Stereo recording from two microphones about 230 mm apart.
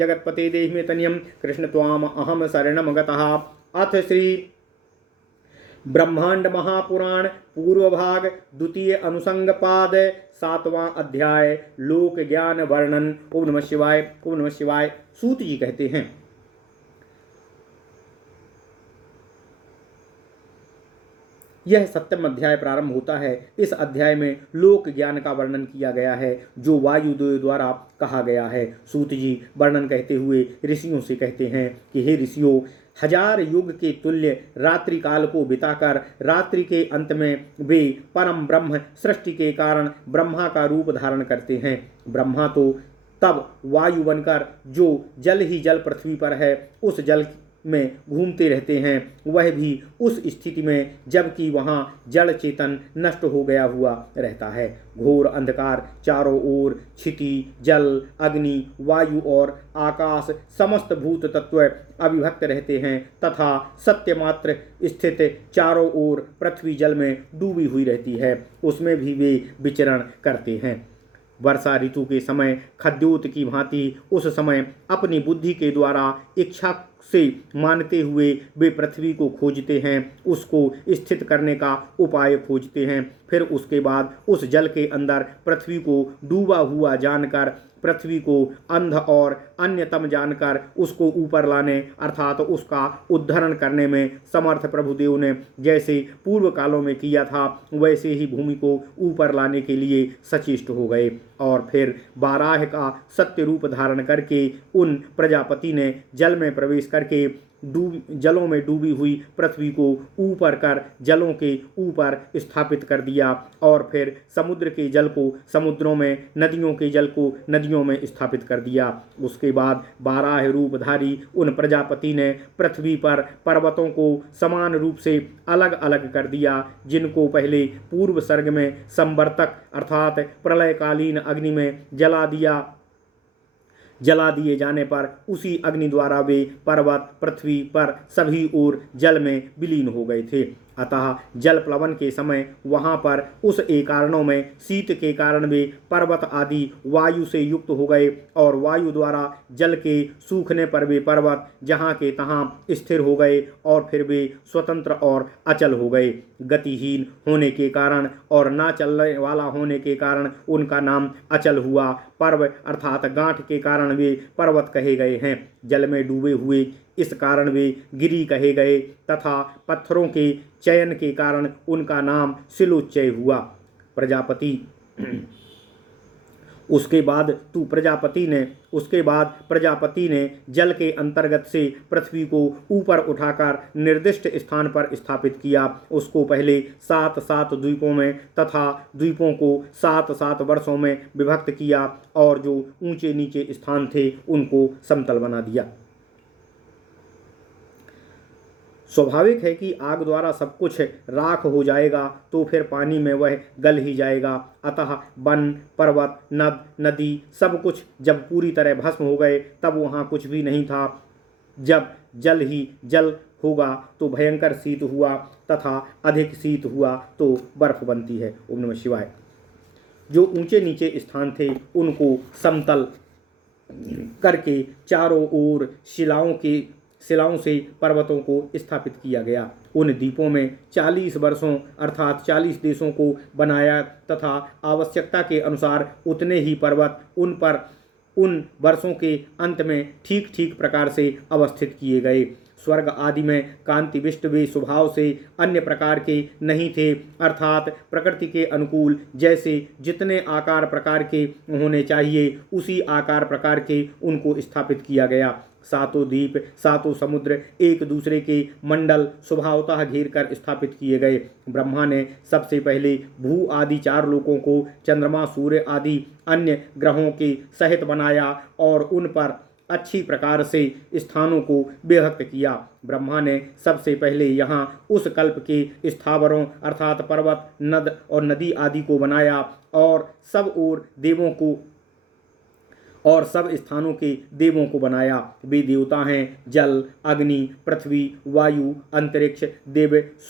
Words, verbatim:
जगत्पते देहि मे तनियं कृष्ण त्वाम अहम शरणं गतः। अथ श्री ब्रह्मांड महापुराण पूर्व भाग द्वितीय अनुसंग पाद सातवां अध्याय लोक ज्ञान वर्णन। ओम नमः शिवाय। ओम नमः शिवाय। सूत जी कहते हैं, यह सप्तम अध्याय प्रारंभ होता है। इस अध्याय में लोक ज्ञान का वर्णन किया गया है जो वायुदेव द्वारा कहा गया है। सूत जी वर्णन कहते हुए ऋषियों से कहते हैं कि हे ऋषियों, हजार युग के तुल्य रात्रि काल को बिताकर रात्रि के अंत में वे परम ब्रह्म सृष्टि के कारण ब्रह्मा का रूप धारण करते हैं। ब्रह्मा तो तब वायु बनकर जो जल ही जल पृथ्वी पर है उस जल में घूमते रहते हैं, वह भी उस स्थिति में जबकि वहाँ जड़ चेतन नष्ट हो गया हुआ रहता है। घोर अंधकार चारों ओर, क्षिति, जल, अग्नि, वायु और आकाश समस्त भूत तत्व अविभक्त रहते हैं तथा सत्यमात्र स्थित चारों ओर पृथ्वी जल में डूबी हुई रहती है, उसमें भी वे विचरण करते हैं। वर्षा ऋतु के समय खद्योत की भांति उस समय अपनी बुद्धि के द्वारा इच्छा से मानते हुए वे पृथ्वी को खोजते हैं, उसको स्थित करने का उपाय खोजते हैं। फिर उसके बाद उस जल के अंदर पृथ्वी को डूबा हुआ जानकर, पृथ्वी को अंध और अन्यतम जानकर उसको ऊपर लाने अर्थात तो उसका उद्धरण करने में समर्थ प्रभुदेव ने जैसे पूर्व कालों में किया था वैसे ही भूमि को ऊपर लाने के लिए सचेष्ट हो गए। और फिर बाराह का सत्य रूप धारण करके उन प्रजापति ने जल में प्रवेश करके डूब जलों में डूबी हुई पृथ्वी को ऊपर कर जलों के ऊपर स्थापित कर दिया और फिर समुद्र के जल को समुद्रों में, नदियों के जल को नदियों में स्थापित कर दिया। उसके बाद बारह रूपधारी उन प्रजापति ने पृथ्वी पर पर्वतों को समान रूप से अलग अलग कर दिया, जिनको पहले पूर्व सर्ग में संवर्तक अर्थात प्रलयकालीन अग्नि में जला दिया जला दिए जाने पर उसी अग्नि द्वारा वे पर्वत पृथ्वी पर सभी ओर जल में विलीन हो गए थे। अतः जल प्लवन के समय वहाँ पर उस एकारणों में शीत के कारण वे पर्वत आदि वायु से युक्त हो गए और वायु द्वारा जल के सूखने पर वे पर्वत जहाँ के तहाँ स्थिर हो गए और फिर वे स्वतंत्र और अचल हो गए। गतिहीन होने के कारण और ना चलने वाला होने के कारण उनका नाम अचल हुआ। पर्व अर्थात गांठ के कारण वे पर्वत कहे गए हैं। जल में डूबे हुए इस कारण वे गिरी कहे गए तथा पत्थरों के चयन के कारण उनका नाम सिलोच्चय हुआ। प्रजापति उसके बाद तू प्रजापति ने उसके बाद प्रजापति ने जल के अंतर्गत से पृथ्वी को ऊपर उठाकर निर्दिष्ट स्थान पर स्थापित किया। उसको पहले सात सात द्वीपों में तथा द्वीपों को सात सात वर्षों में विभक्त किया और जो ऊंचे नीचे स्थान थे उनको समतल बना दिया। स्वाभाविक है कि आग द्वारा सब कुछ राख हो जाएगा तो फिर पानी में वह गल ही जाएगा। अतः वन, पर्वत, नद, नदी सब कुछ जब पूरी तरह भस्म हो गए तब वहाँ कुछ भी नहीं था। जब जल ही जल होगा तो भयंकर शीत हुआ तथा अधिक शीत हुआ तो बर्फ बनती है। ओम नमः शिवाय। जो ऊंचे नीचे स्थान थे उनको समतल करके चारों ओर शिलाओं के शिलाओं से पर्वतों को स्थापित किया गया। उन द्वीपों में चालीस वर्षों अर्थात चालीस देशों को बनाया तथा आवश्यकता के अनुसार उतने ही पर्वत उन पर उन वर्षों के अंत में ठीक ठीक प्रकार से अवस्थित किए गए। स्वर्ग आदि में कांतिविष्ट वे स्वभाव से अन्य प्रकार के नहीं थे अर्थात प्रकृति के अनुकूल जैसे जितने आकार प्रकार के होने चाहिए उसी आकार प्रकार के उनको स्थापित किया गया। सातों द्वीप सातों समुद्र एक दूसरे के मंडल स्वभावतः घेर कर स्थापित किए गए। ब्रह्मा ने सबसे पहले भू आदि चार लोकों को चंद्रमा सूर्य आदि अन्य ग्रहों के सहित बनाया और उन पर अच्छी प्रकार से स्थानों को विभक्त किया। ब्रह्मा ने सबसे पहले यहाँ उस कल्प के स्थावरों अर्थात पर्वत, नद और नदी आदि को बनाया और सब ओर देवों को और सब स्थानों के देवों को बनाया। वे देवता हैं जल, अग्नि, पृथ्वी, वायु, अंतरिक्ष, देव,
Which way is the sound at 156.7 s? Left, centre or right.
Centre.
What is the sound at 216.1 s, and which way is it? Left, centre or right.
Speech, centre.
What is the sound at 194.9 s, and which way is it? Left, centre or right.
Speech, centre.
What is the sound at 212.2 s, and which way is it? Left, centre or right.
Speech, centre.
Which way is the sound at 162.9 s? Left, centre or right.
Left.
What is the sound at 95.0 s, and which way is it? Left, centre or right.
Speech, left.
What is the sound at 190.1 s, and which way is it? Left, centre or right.
Speech, centre.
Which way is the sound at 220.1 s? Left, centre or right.
Centre.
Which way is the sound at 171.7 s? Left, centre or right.
Centre.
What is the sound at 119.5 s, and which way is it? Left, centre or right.
Speech, left.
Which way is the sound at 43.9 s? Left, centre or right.
Centre.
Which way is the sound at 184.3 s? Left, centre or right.
Left.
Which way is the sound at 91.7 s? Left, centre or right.
Left.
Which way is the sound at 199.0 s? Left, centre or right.
Centre.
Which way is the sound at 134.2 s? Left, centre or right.
Left.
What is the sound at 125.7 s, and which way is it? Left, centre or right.
Speech, left.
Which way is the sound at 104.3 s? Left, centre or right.
Centre.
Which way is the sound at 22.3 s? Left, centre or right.
Centre.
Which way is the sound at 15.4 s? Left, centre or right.
Centre.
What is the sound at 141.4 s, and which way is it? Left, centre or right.
Speech, centre.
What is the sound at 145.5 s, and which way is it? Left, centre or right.
Speech, centre.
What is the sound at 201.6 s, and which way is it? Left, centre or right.
Speech, centre.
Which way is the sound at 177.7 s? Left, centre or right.
Centre.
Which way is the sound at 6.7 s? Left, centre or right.
Centre.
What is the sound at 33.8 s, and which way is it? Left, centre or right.
Speech, centre.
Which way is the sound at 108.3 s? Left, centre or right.
Centre.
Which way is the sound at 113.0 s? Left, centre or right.
Left.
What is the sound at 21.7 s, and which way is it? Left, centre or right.
Speech, centre.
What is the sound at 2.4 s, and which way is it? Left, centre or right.
Speech, centre.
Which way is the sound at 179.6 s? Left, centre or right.
Centre.